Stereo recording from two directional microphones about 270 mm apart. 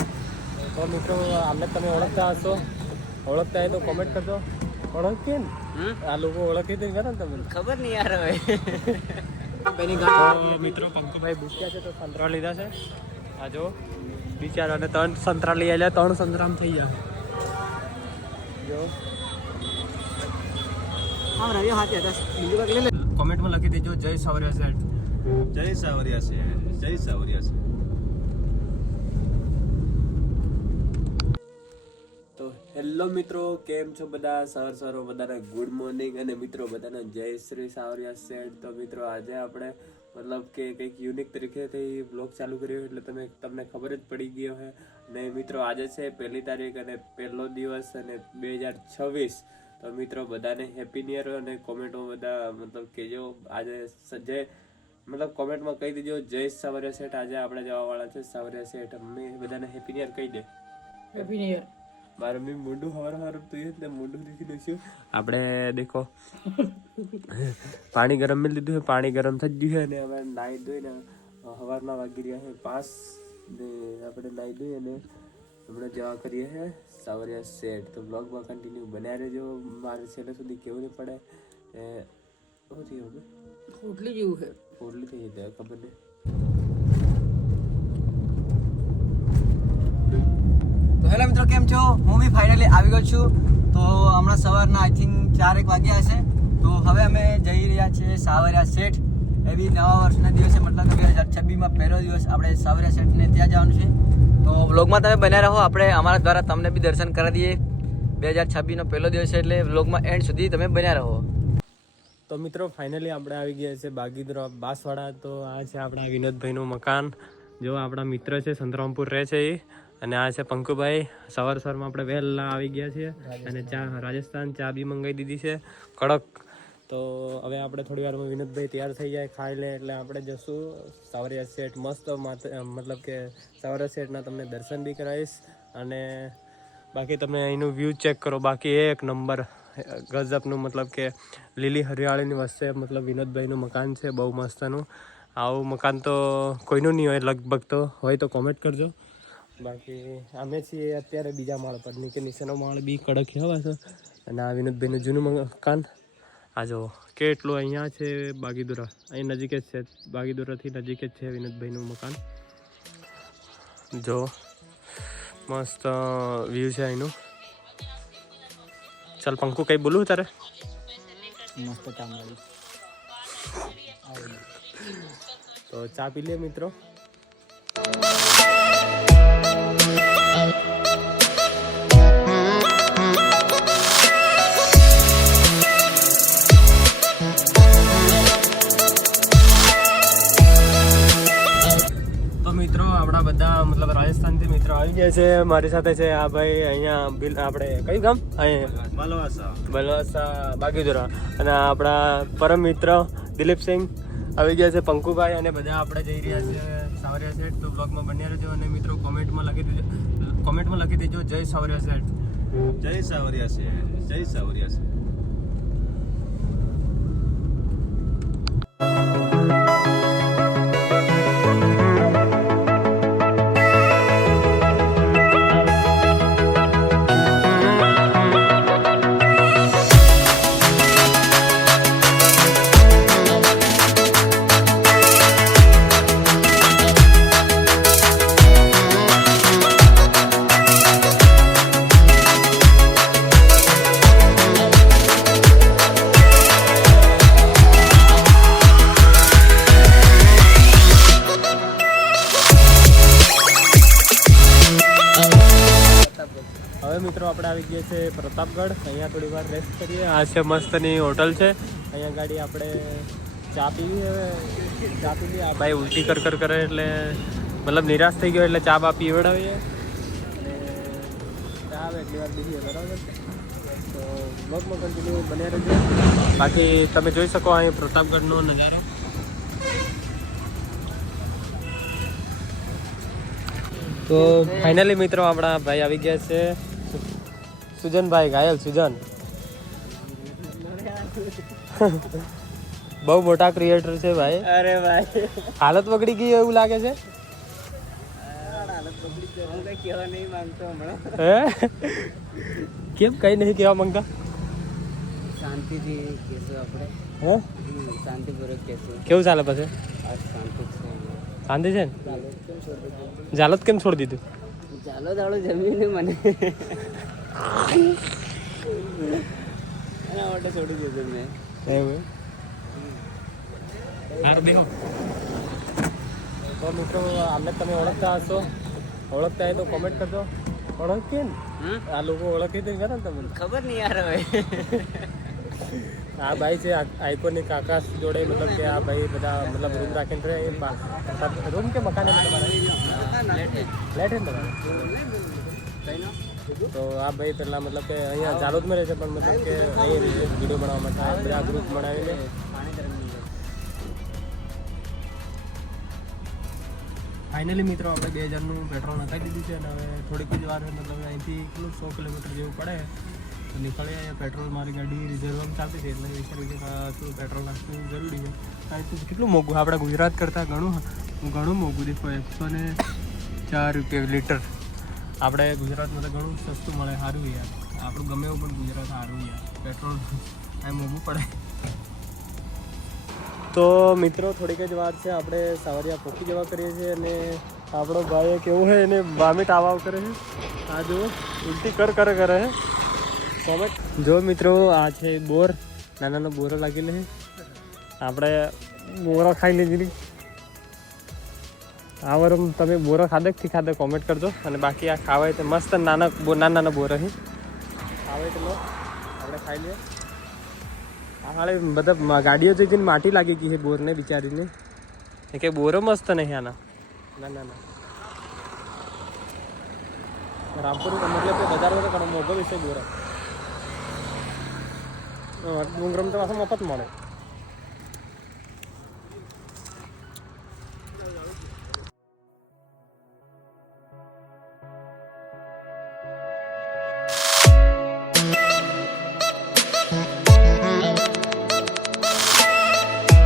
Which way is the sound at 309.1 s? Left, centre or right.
Centre.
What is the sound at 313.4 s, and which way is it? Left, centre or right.
Speech, centre.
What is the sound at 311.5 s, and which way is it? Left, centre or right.
Speech, centre.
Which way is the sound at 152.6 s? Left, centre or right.
Left.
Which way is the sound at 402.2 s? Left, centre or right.
Left.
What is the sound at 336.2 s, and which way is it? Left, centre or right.
Speech, centre.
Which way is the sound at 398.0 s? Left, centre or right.
Centre.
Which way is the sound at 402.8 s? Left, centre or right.
Centre.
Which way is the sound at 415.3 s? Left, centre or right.
Centre.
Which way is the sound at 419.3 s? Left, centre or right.
Right.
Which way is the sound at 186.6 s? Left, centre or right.
Centre.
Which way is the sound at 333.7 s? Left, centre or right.
Centre.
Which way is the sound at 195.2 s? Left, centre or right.
Centre.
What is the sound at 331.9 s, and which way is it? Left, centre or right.
Speech, centre.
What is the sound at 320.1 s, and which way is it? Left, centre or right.
Speech, right.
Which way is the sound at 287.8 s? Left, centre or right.
Centre.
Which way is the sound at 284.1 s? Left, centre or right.
Centre.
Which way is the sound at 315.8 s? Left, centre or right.
Centre.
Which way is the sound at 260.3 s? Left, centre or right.
Centre.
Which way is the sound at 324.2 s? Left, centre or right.
Left.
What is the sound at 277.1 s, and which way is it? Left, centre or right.
Speech, centre.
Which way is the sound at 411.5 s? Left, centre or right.
Centre.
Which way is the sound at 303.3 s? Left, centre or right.
Centre.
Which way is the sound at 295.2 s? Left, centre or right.
Centre.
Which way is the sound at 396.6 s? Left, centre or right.
Centre.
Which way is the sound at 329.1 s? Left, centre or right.
Centre.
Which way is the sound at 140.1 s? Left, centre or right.
Centre.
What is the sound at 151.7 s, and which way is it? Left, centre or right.
Speech, right.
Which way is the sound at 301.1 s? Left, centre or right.
Centre.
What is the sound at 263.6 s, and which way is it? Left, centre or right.
Speech, centre.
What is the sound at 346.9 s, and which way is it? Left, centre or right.
Speech, centre.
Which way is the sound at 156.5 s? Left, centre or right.
Centre.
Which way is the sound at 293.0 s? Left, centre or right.
Centre.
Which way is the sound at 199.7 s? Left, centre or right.
Centre.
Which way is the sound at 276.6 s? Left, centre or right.
Centre.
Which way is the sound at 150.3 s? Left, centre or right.
Centre.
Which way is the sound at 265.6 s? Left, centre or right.
Centre.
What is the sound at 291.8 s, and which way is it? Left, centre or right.
Speech, centre.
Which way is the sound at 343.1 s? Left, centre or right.
Left.